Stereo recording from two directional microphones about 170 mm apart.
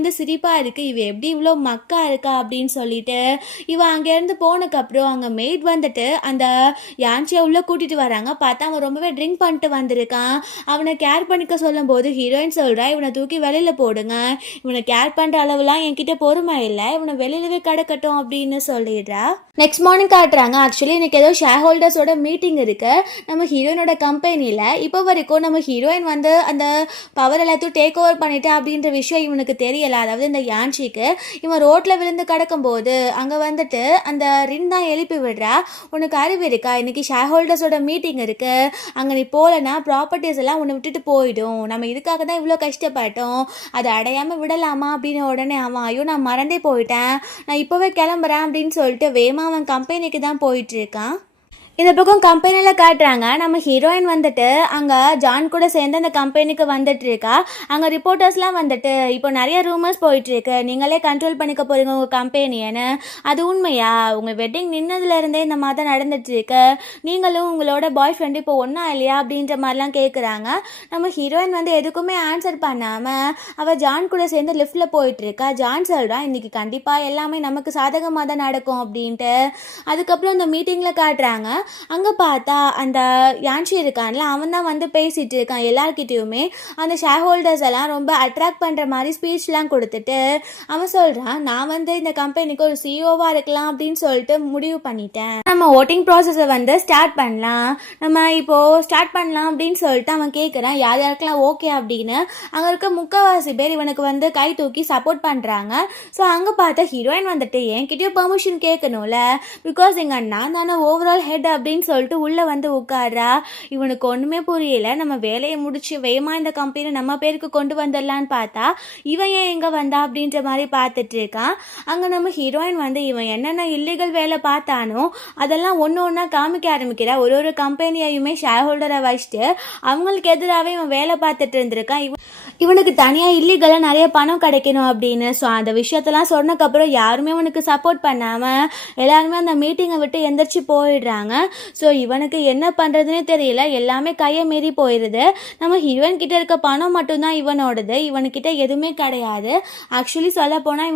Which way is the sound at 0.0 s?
50° left (ahead or behind).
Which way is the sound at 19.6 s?
25° left (ahead or behind).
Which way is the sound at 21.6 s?
25° left (ahead or behind).